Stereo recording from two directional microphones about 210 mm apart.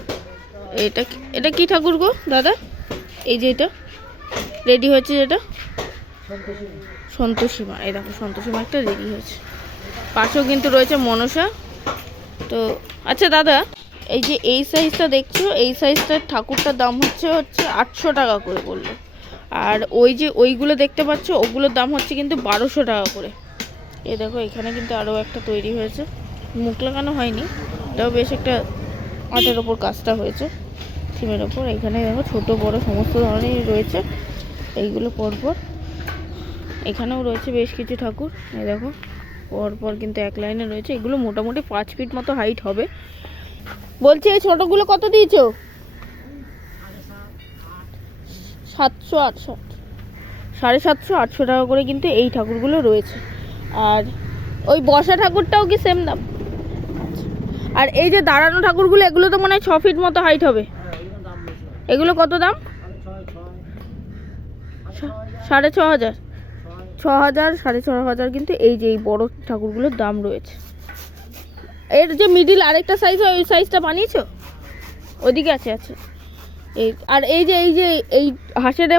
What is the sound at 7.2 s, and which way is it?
Speech, 30° right (ahead or behind).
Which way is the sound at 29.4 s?
10° right (ahead or behind).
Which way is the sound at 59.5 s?
5° left (ahead or behind).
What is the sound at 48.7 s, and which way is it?
Speech, 25° right (ahead or behind).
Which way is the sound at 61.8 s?
5° right (ahead or behind).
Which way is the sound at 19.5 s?
10° right (ahead or behind).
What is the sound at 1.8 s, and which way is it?
Speech, 30° right (ahead or behind).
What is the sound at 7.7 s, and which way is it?
Speech, 10° right (ahead or behind).